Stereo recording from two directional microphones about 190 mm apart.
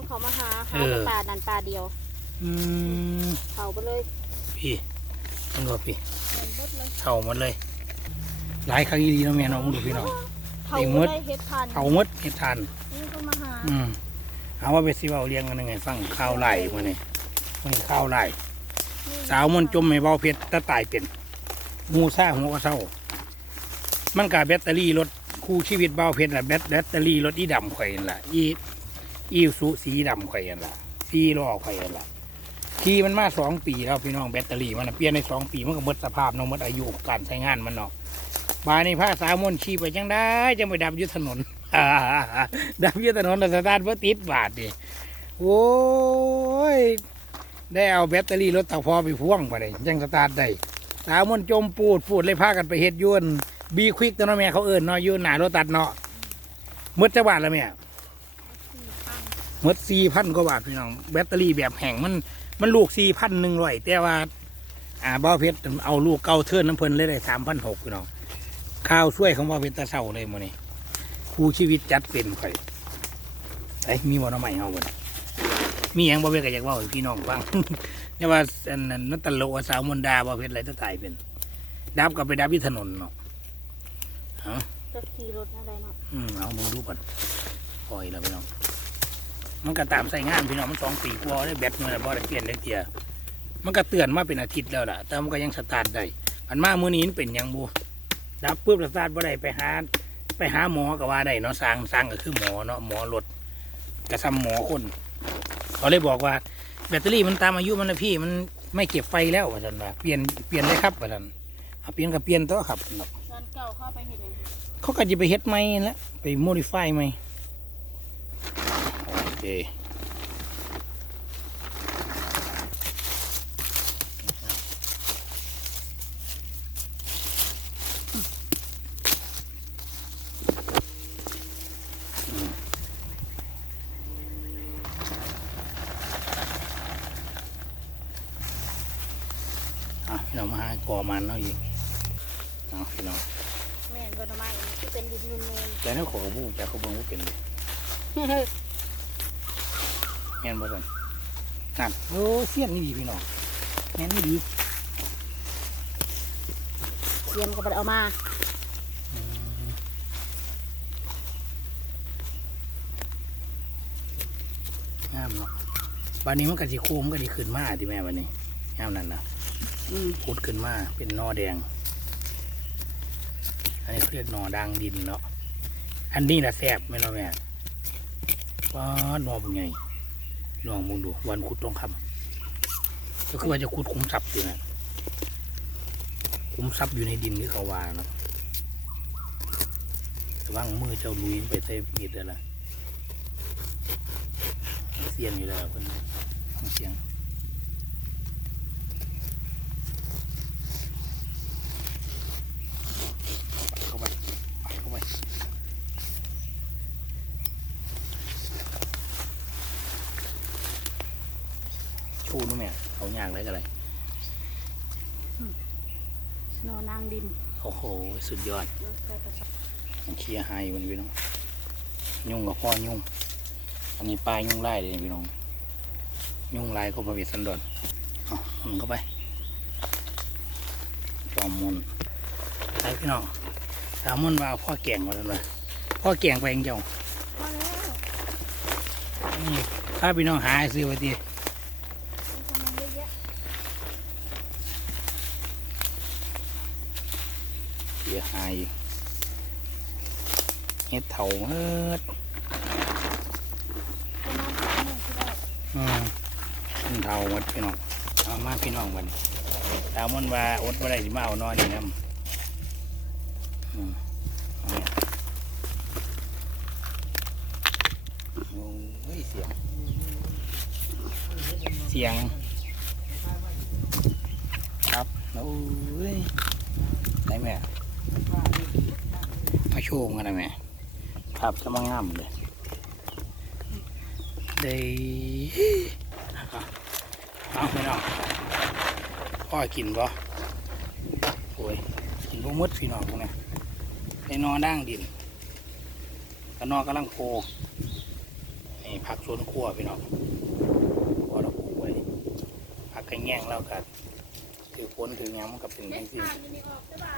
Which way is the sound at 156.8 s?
15° left (ahead or behind).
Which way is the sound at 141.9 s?
20° right (ahead or behind).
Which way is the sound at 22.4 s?
10° right (ahead or behind).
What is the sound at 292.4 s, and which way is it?
Speech, 15° right (ahead or behind).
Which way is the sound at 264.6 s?
10° right (ahead or behind).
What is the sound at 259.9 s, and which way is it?
Speech, 5° right (ahead or behind).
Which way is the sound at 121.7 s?
15° right (ahead or behind).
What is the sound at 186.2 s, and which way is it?
Speech, 15° right (ahead or behind).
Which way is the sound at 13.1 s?
10° left (ahead or behind).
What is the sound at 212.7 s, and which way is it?
Speech, 10° right (ahead or behind).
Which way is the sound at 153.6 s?
Centre (ahead or behind).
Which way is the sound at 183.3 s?
Centre (ahead or behind).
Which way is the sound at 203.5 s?
20° right (ahead or behind).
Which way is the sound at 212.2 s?
20° right (ahead or behind).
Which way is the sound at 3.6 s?
15° right (ahead or behind).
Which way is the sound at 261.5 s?
45° right (ahead or behind).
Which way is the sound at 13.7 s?
10° right (ahead or behind).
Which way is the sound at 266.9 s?
15° right (ahead or behind).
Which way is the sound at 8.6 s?
5° right (ahead or behind).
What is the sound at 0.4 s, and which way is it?
Speech, 10° right (ahead or behind).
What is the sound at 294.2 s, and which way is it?
Speech, centre (ahead or behind).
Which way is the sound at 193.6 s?
10° right (ahead or behind).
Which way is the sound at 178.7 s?
10° right (ahead or behind).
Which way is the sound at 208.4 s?
15° right (ahead or behind).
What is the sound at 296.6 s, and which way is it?
Speech, 5° right (ahead or behind).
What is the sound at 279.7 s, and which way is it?
Speech, centre (ahead or behind).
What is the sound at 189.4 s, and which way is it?
Tearing, 15° right (ahead or behind).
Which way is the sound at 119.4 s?
Centre (ahead or behind).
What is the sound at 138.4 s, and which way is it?
Vehicle, 15° right (ahead or behind).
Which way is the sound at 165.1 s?
15° right (ahead or behind).